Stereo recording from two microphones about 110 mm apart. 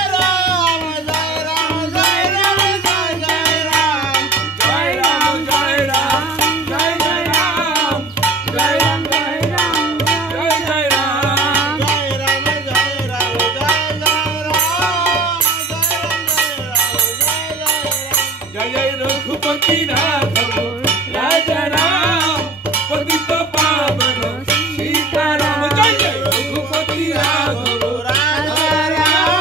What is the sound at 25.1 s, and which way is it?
Music, 5° left (ahead or behind).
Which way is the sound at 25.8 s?
20° right (ahead or behind).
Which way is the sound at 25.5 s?
5° right (ahead or behind).